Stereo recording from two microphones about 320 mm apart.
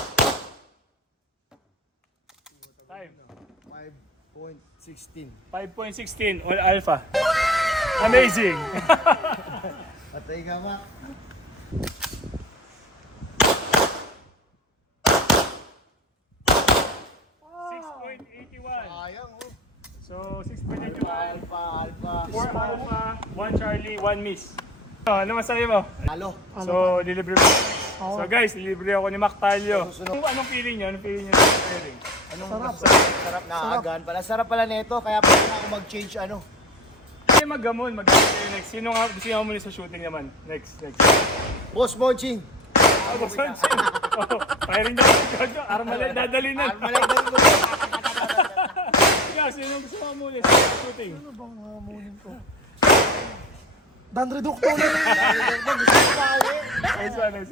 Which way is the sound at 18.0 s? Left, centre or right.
Left.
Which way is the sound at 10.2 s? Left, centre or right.
Left.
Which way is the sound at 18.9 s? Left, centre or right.
Centre.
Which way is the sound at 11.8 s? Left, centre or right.
Centre.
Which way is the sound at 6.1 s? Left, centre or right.
Right.